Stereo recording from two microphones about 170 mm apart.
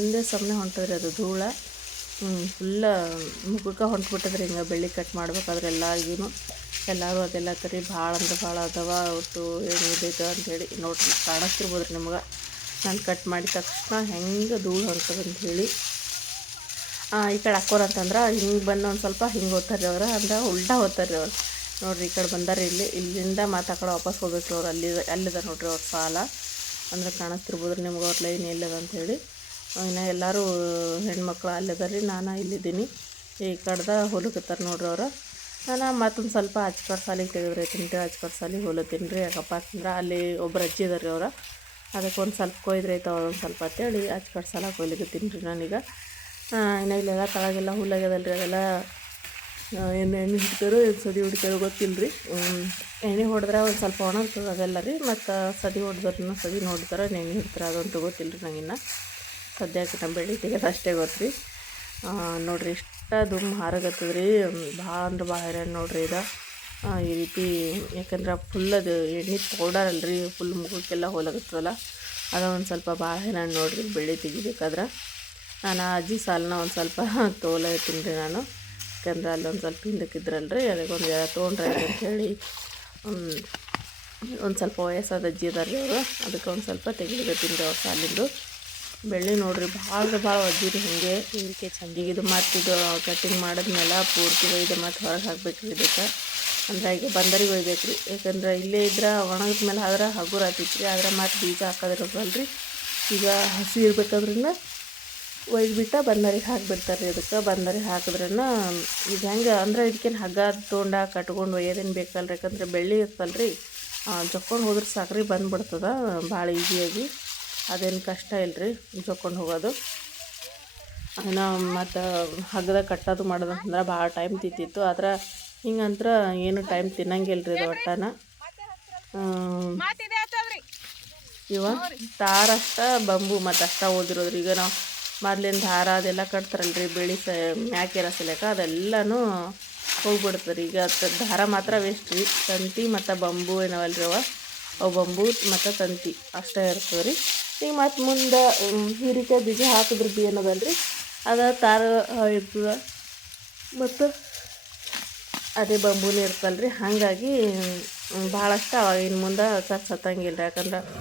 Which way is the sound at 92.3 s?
10° right (ahead or behind).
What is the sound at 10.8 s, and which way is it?
Frying, 5° right (ahead or behind).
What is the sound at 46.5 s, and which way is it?
Speech, 10° right (ahead or behind).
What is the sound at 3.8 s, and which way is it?
Frying, 15° right (ahead or behind).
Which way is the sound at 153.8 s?
10° right (ahead or behind).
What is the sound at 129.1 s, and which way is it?
Speech, 5° right (ahead or behind).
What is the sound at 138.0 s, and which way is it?
Speech, 10° right (ahead or behind).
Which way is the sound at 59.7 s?
5° right (ahead or behind).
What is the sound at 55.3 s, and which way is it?
Speech, 5° right (ahead or behind).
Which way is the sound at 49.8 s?
15° right (ahead or behind).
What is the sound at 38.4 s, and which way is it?
Speech, 15° right (ahead or behind).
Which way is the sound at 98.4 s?
15° right (ahead or behind).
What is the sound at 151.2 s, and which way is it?
Frying, 5° right (ahead or behind).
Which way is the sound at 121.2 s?
5° right (ahead or behind).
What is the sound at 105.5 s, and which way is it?
Frying, 15° right (ahead or behind).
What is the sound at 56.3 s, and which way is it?
Speech, 20° left (ahead or behind).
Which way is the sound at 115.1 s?
15° right (ahead or behind).